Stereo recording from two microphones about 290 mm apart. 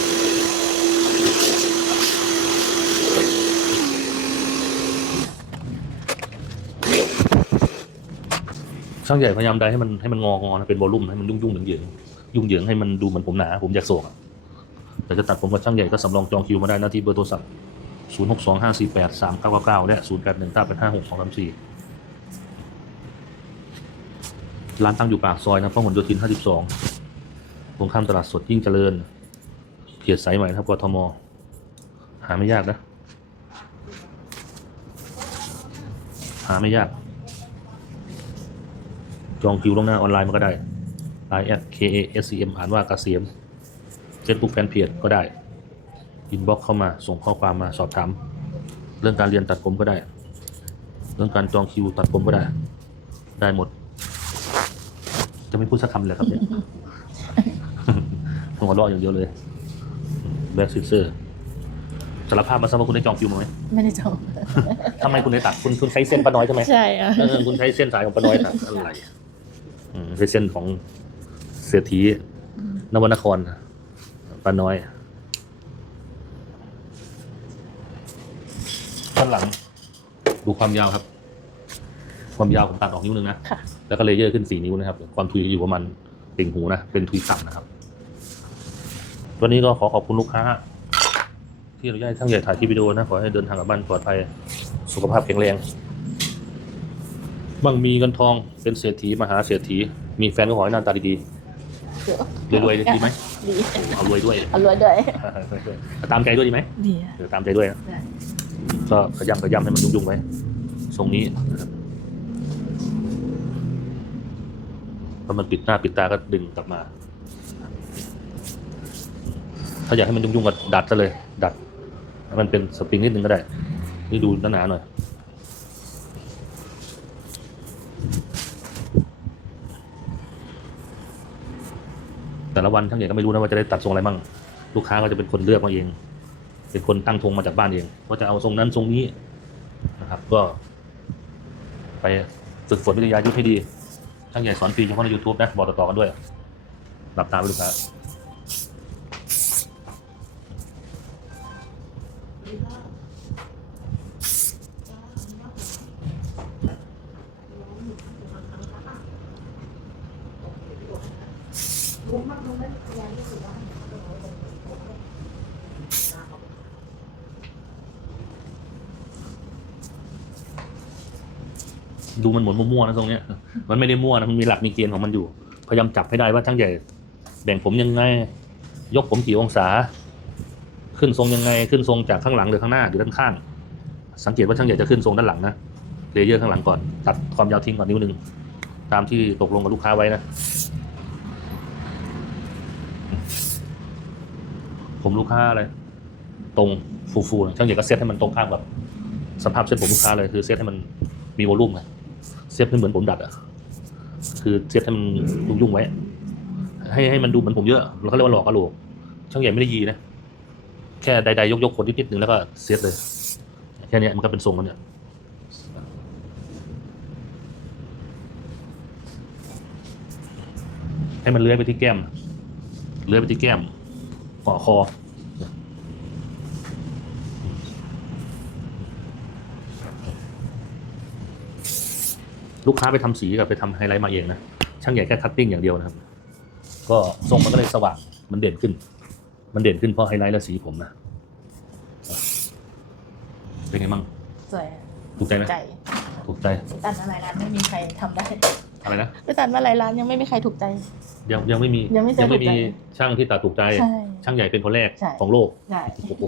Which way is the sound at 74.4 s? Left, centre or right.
Centre.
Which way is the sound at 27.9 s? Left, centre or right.
Left.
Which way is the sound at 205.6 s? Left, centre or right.
Left.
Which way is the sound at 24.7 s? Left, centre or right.
Left.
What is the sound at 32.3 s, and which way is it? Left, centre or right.
Speech, left.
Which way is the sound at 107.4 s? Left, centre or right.
Centre.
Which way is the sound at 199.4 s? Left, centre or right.
Centre.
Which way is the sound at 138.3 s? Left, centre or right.
Left.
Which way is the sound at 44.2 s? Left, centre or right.
Left.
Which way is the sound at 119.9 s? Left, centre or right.
Centre.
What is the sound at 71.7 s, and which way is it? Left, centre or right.
A man's voice, centre.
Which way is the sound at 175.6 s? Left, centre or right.
Left.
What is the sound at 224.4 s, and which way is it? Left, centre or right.
Speech, left.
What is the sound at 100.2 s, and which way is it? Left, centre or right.
Speech, centre.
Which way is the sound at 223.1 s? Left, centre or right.
Left.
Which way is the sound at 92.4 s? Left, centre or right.
Left.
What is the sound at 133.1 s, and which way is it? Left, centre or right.
Speech, centre.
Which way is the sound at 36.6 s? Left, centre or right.
Left.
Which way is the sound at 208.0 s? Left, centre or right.
Left.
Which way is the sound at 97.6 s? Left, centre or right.
Centre.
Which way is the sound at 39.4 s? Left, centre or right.
Left.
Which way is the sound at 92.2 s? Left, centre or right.
Centre.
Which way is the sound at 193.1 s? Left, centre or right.
Left.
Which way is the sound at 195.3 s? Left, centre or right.
Left.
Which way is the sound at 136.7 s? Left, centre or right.
Left.